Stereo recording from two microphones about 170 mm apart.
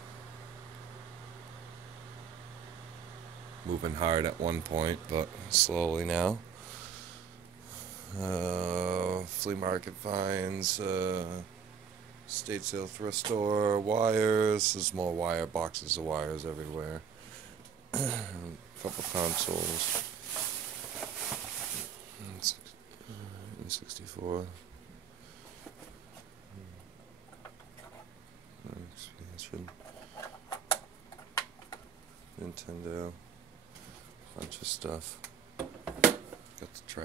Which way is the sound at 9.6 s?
35° right (ahead or behind).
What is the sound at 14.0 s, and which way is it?
Speech, 10° right (ahead or behind).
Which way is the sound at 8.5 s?
5° right (ahead or behind).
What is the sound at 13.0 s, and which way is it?
Speech, 30° right (ahead or behind).